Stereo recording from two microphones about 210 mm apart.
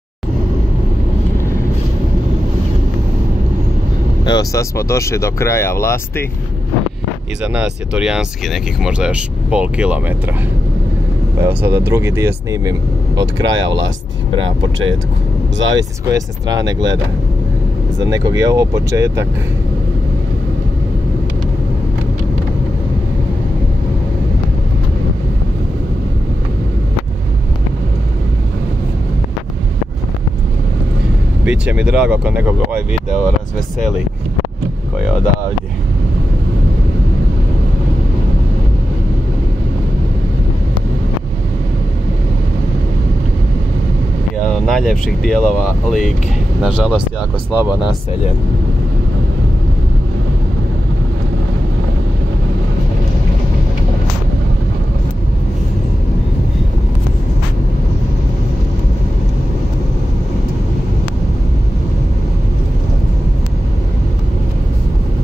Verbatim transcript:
Evo sad smo došli do kraja Vlasti. Iza nas je Torjanski, nekih možda još pol kilometra. Pa evo sada drugi dio snimim od kraja Vlasti prema početku. Zavisi s koje se strane gleda. Za nekog je ovo početak. Biće mi drago ako nekog ovaj video razveseli koji je odavdje. Jedan od najljepših dijelova Like, nažalost jako slabo naseljen.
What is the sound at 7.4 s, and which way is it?
Speech, 5° right (ahead or behind).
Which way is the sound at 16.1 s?
15° right (ahead or behind).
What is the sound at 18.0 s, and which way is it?
Speech, 15° right (ahead or behind).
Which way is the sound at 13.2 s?
60° right (ahead or behind).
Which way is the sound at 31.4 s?
5° right (ahead or behind).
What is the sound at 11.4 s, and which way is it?
Speech, 10° right (ahead or behind).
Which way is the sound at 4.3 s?
15° left (ahead or behind).